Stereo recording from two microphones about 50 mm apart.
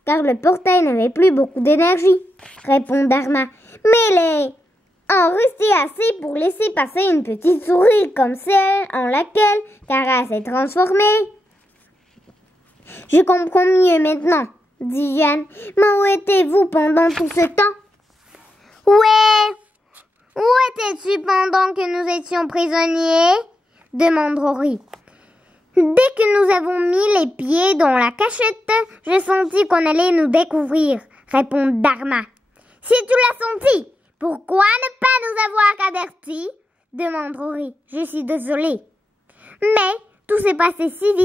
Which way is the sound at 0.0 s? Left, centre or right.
Left.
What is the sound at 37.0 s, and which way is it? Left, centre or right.
A child's voice, right.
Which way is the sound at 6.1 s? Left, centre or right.
Left.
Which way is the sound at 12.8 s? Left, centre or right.
Left.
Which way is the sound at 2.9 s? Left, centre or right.
Left.